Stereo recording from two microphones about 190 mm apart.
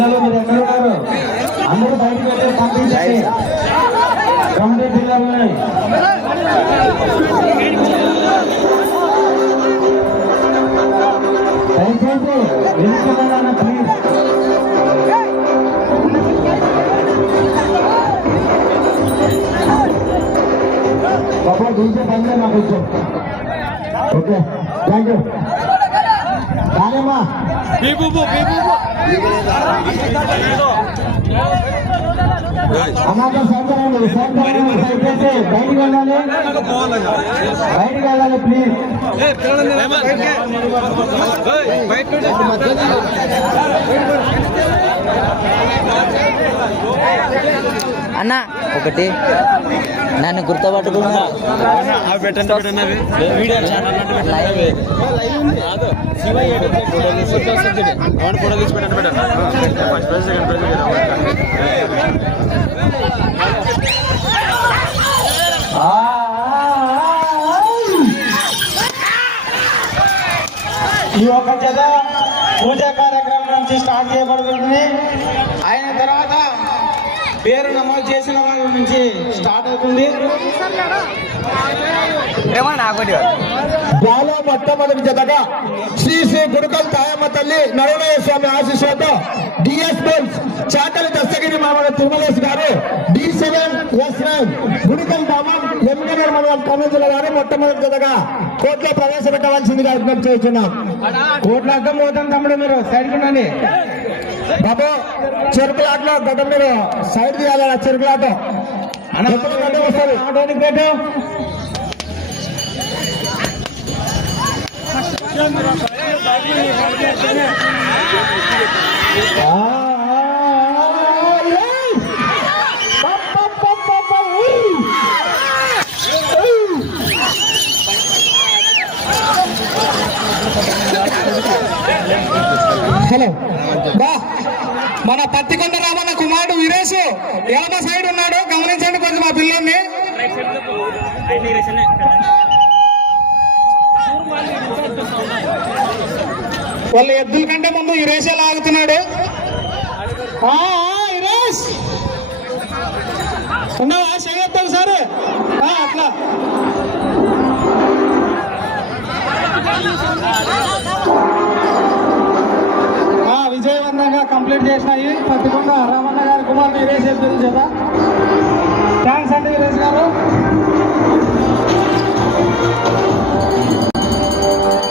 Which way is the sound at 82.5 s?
10° left (ahead or behind).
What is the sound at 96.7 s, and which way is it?
A man's voice, 50° left (ahead or behind).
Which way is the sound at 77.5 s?
60° left (ahead or behind).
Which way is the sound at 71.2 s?
30° left (ahead or behind).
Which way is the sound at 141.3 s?
65° right (ahead or behind).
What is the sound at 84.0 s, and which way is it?
A man's voice, 50° left (ahead or behind).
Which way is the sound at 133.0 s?
50° right (ahead or behind).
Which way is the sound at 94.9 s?
45° left (ahead or behind).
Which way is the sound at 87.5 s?
60° left (ahead or behind).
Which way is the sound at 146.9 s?
45° right (ahead or behind).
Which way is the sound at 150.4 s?
35° right (ahead or behind).